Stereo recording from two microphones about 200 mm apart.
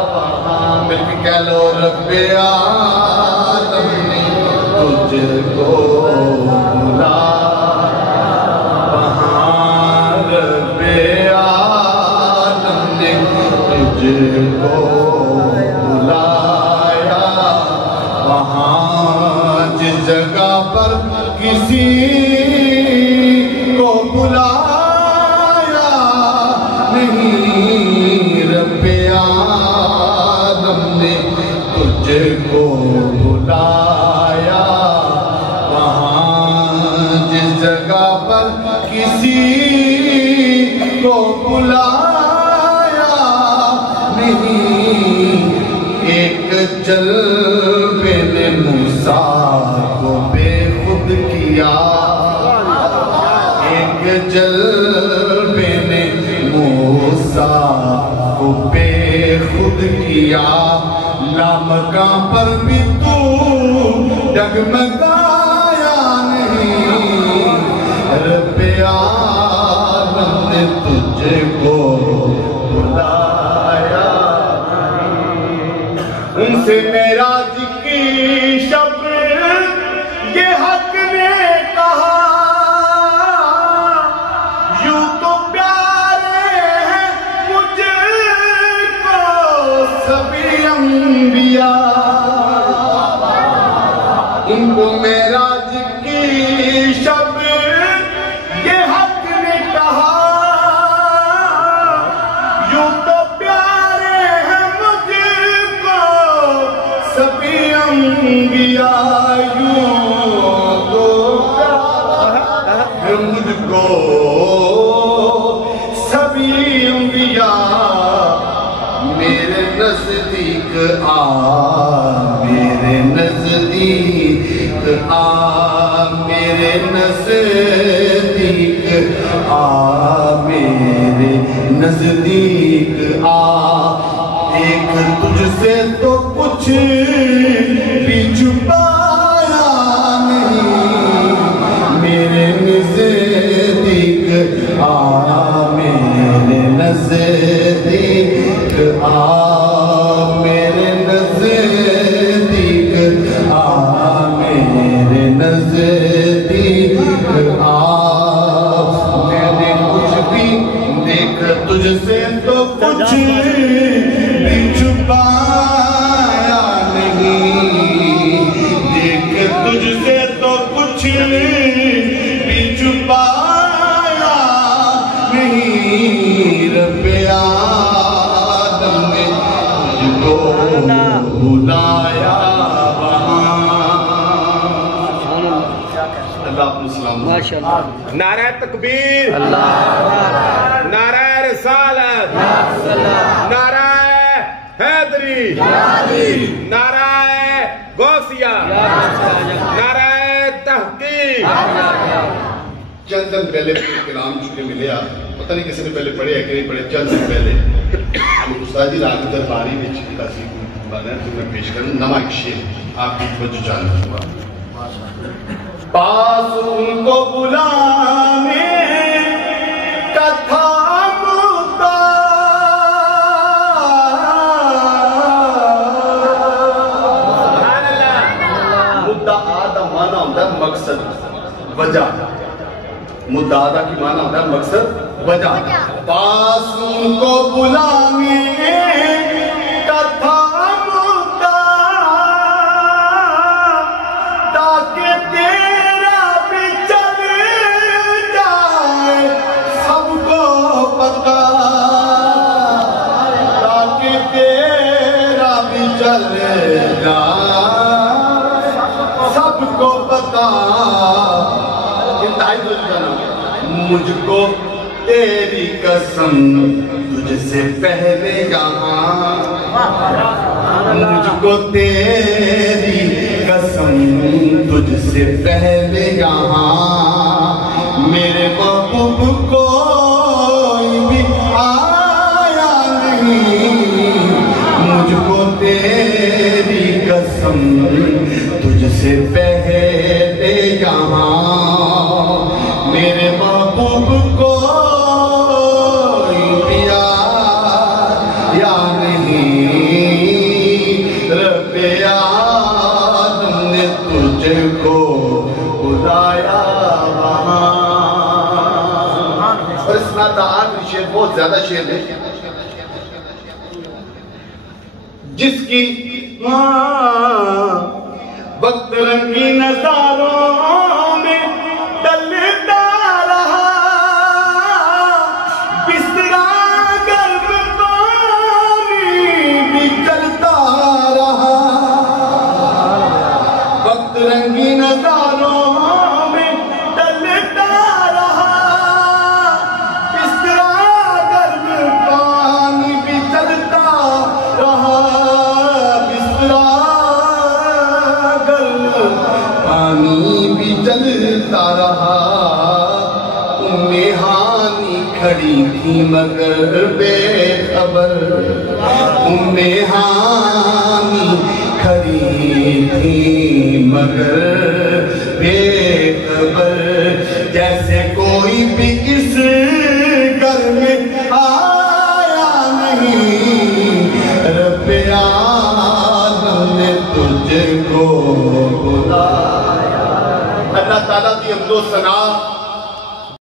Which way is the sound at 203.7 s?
60° right (ahead or behind).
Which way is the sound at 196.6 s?
60° right (ahead or behind).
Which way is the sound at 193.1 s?
60° right (ahead or behind).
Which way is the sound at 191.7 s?
60° right (ahead or behind).